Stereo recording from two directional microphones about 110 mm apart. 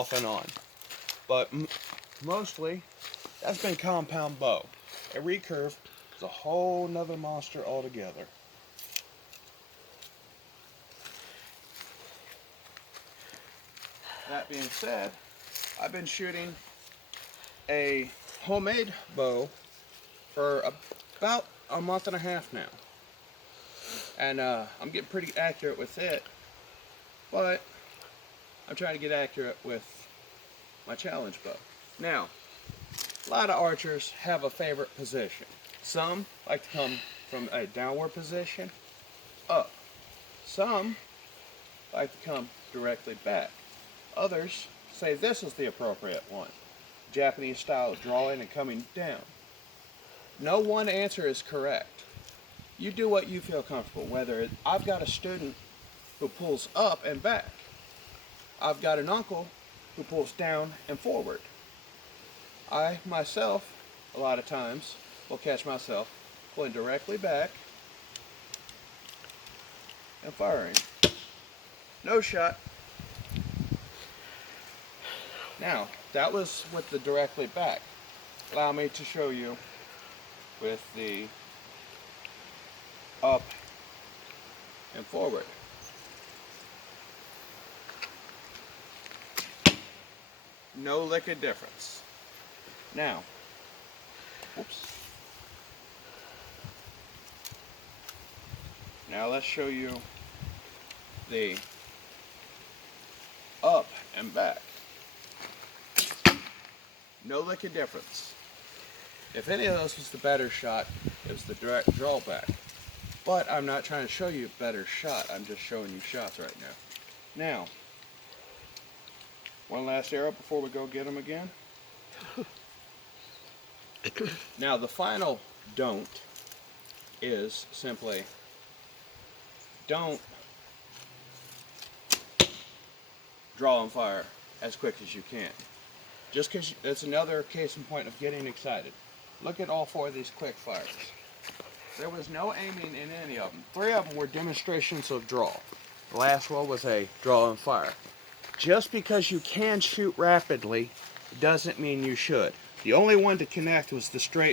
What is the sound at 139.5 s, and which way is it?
Speech, 30° right (ahead or behind).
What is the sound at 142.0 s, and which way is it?
Speech, 25° right (ahead or behind).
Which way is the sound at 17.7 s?
30° right (ahead or behind).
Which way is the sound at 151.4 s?
75° right (ahead or behind).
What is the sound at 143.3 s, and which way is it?
Speech, 40° right (ahead or behind).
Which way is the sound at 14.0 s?
20° right (ahead or behind).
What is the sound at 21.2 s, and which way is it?
Speech, 30° right (ahead or behind).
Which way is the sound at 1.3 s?
35° right (ahead or behind).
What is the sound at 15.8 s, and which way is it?
Speech, 25° right (ahead or behind).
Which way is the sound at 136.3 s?
35° right (ahead or behind).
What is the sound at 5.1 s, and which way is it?
Speech, 25° right (ahead or behind).